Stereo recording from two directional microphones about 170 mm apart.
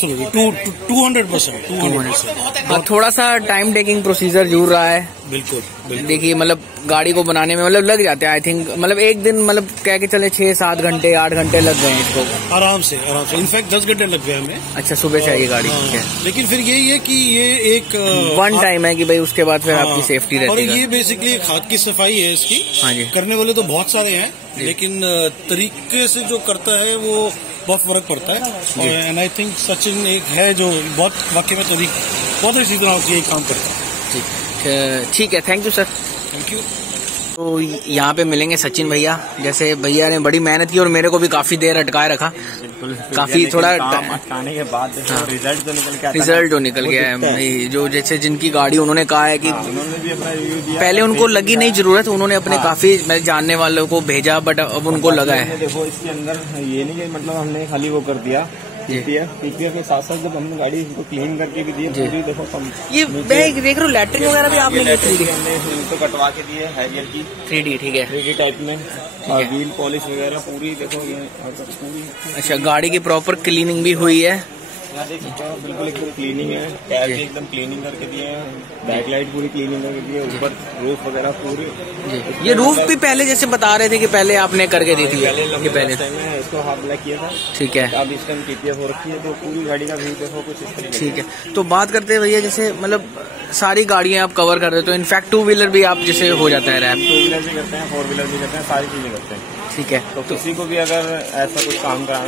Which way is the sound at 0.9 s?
60° left (ahead or behind).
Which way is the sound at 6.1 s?
Centre (ahead or behind).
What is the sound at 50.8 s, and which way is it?
Speech, 5° left (ahead or behind).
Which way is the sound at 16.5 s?
65° left (ahead or behind).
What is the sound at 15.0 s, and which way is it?
A man's voice, 15° left (ahead or behind).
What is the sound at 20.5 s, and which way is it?
Speech, 65° left (ahead or behind).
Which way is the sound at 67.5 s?
Centre (ahead or behind).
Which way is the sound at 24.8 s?
40° left (ahead or behind).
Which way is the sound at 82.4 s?
5° left (ahead or behind).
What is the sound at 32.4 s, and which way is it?
Speech, 60° left (ahead or behind).